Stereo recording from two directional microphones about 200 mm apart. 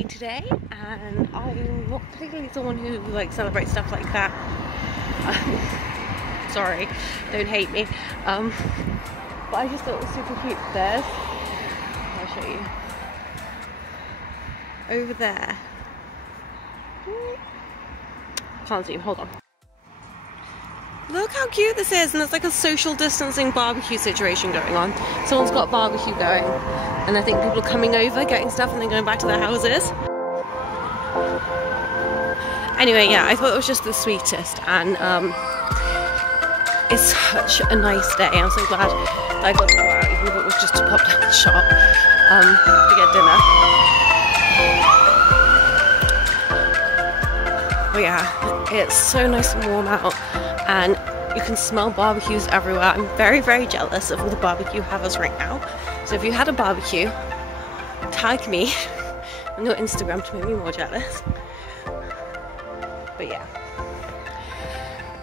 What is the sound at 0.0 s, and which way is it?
Speech, centre (ahead or behind).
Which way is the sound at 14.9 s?
15° left (ahead or behind).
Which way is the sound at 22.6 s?
15° right (ahead or behind).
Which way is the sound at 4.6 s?
20° right (ahead or behind).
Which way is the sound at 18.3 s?
10° left (ahead or behind).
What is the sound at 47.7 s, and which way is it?
Speech, centre (ahead or behind).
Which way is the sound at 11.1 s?
30° right (ahead or behind).